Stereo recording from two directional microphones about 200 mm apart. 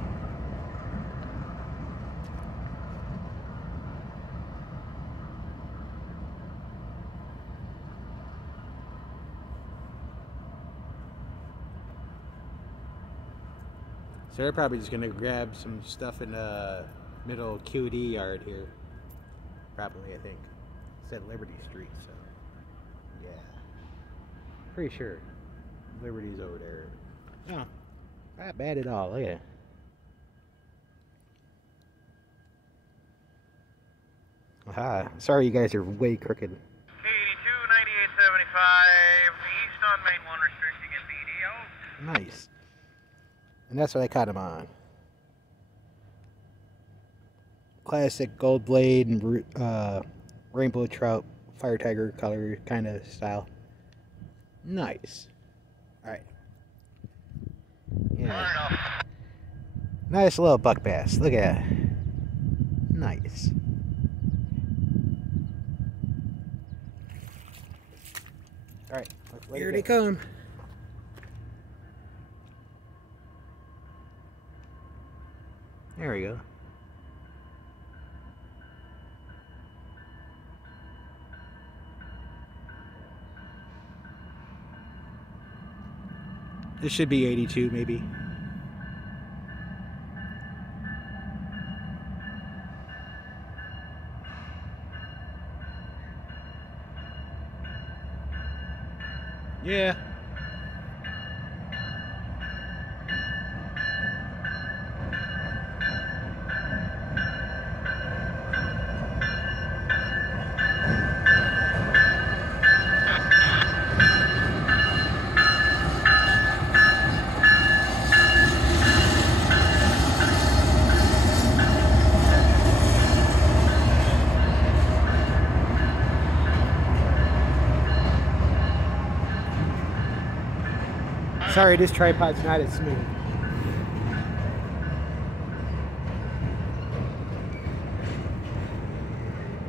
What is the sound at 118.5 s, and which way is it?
Train, centre (ahead or behind).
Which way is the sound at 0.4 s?
15° left (ahead or behind).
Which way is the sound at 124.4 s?
Centre (ahead or behind).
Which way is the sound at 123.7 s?
Centre (ahead or behind).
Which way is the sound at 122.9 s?
15° right (ahead or behind).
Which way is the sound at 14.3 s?
20° left (ahead or behind).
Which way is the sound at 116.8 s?
Centre (ahead or behind).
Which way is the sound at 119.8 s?
Centre (ahead or behind).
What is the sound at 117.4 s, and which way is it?
Train, 15° right (ahead or behind).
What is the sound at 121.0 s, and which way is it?
Train, 15° left (ahead or behind).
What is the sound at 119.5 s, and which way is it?
Train, 15° right (ahead or behind).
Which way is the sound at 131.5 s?
15° right (ahead or behind).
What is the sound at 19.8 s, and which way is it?
Speech, 15° left (ahead or behind).